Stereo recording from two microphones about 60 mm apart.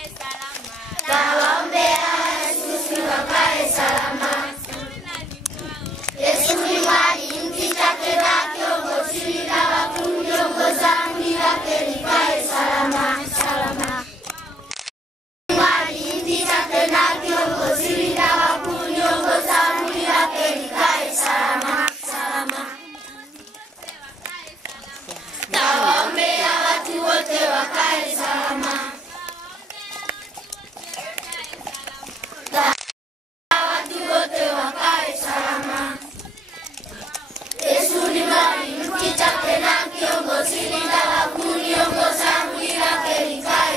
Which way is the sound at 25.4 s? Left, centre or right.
Centre.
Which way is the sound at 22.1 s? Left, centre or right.
Centre.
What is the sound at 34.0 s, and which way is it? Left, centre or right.
Choir, centre.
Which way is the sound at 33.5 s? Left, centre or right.
Right.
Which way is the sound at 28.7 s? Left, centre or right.
Right.